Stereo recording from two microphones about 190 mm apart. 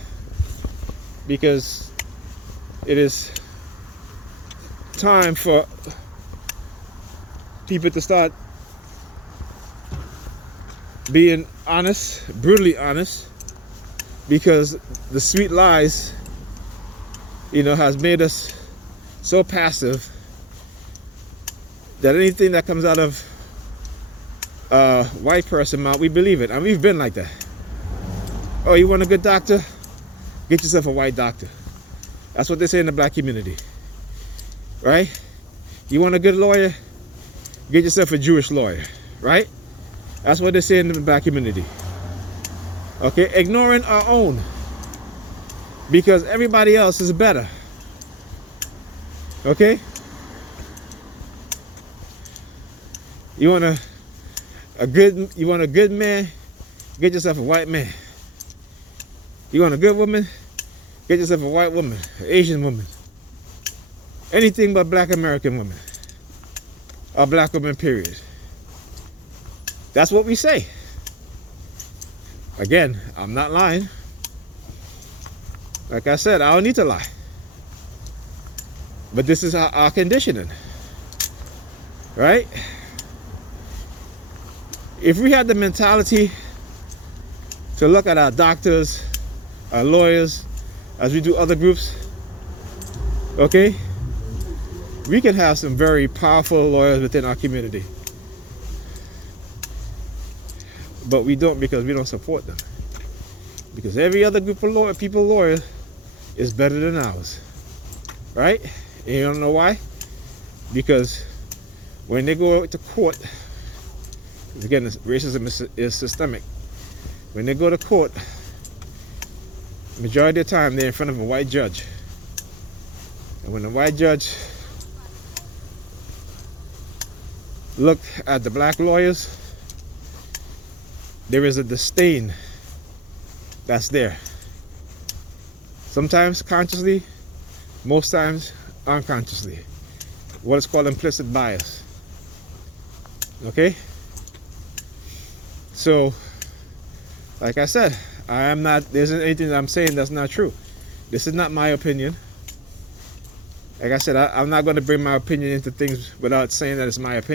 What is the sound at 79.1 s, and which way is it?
Speech, 75° right (ahead or behind).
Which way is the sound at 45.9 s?
80° right.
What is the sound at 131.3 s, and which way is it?
Speech, 80° right.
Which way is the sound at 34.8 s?
75° right (ahead or behind).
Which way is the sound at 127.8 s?
75° right (ahead or behind).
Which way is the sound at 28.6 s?
75° right (ahead or behind).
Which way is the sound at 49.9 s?
5° right (ahead or behind).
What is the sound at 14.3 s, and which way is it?
Speech, 70° right (ahead or behind).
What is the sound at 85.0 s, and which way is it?
Speech, 80° right.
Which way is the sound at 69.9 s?
75° right (ahead or behind).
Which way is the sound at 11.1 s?
60° right (ahead or behind).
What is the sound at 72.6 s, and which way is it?
Speech, 85° right.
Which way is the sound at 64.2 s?
80° right.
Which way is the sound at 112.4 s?
75° right (ahead or behind).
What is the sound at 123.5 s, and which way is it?
Speech, 70° right (ahead or behind).